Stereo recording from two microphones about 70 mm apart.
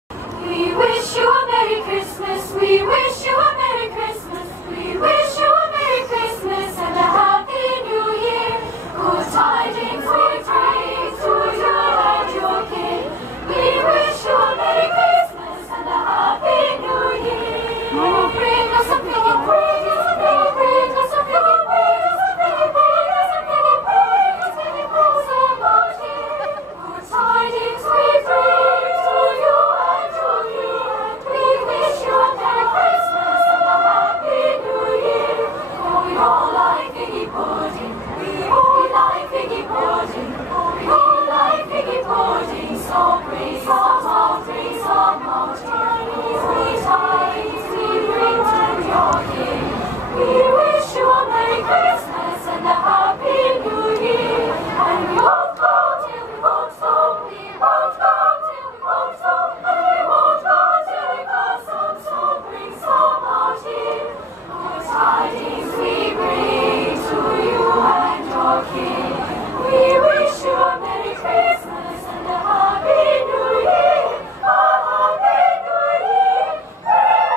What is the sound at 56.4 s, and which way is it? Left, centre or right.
Choir, right.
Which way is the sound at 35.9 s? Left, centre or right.
Right.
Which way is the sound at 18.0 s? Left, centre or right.
Right.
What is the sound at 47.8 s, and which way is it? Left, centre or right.
Choir, right.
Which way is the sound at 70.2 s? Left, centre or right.
Right.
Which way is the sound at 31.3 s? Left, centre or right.
Right.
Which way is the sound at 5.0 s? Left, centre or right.
Right.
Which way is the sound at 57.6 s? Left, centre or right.
Right.